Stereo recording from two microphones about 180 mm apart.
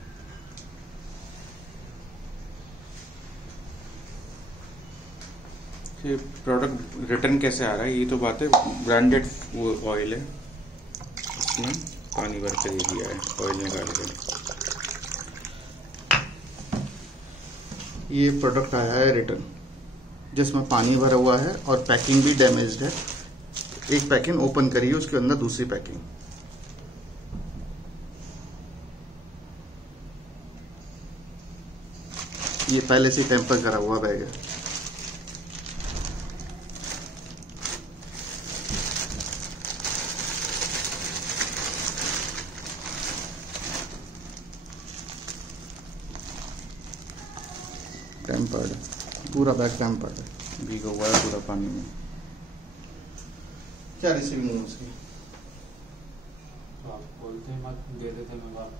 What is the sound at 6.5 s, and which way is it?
A man's voice, 10° left (ahead or behind).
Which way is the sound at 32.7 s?
25° right (ahead or behind).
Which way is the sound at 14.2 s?
20° right (ahead or behind).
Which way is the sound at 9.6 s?
10° left (ahead or behind).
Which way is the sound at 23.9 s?
15° right (ahead or behind).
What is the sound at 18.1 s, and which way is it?
Speech, 35° right (ahead or behind).